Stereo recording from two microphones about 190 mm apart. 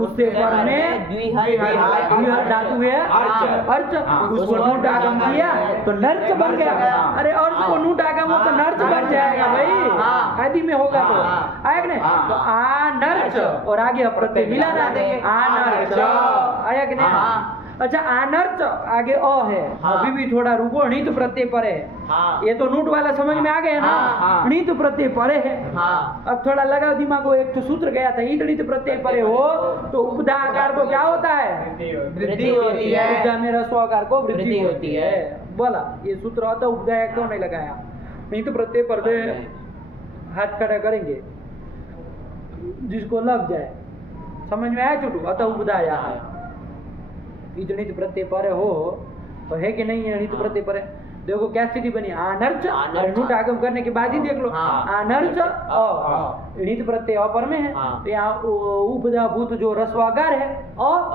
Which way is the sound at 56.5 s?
15° right (ahead or behind).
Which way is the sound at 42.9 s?
10° right (ahead or behind).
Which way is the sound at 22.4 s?
5° left (ahead or behind).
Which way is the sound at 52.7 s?
30° right (ahead or behind).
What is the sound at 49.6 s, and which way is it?
A man's voice, 10° right (ahead or behind).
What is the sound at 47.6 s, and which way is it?
A man's voice, 10° right (ahead or behind).